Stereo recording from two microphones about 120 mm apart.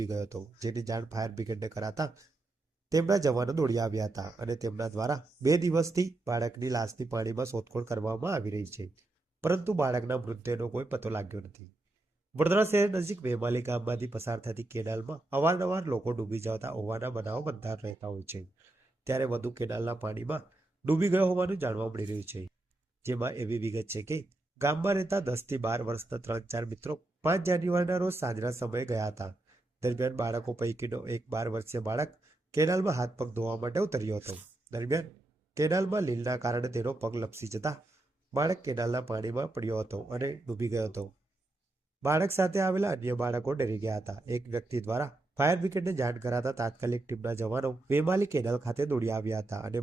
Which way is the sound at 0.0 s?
25° right (ahead or behind).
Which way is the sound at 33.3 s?
20° right (ahead or behind).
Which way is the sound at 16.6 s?
20° right (ahead or behind).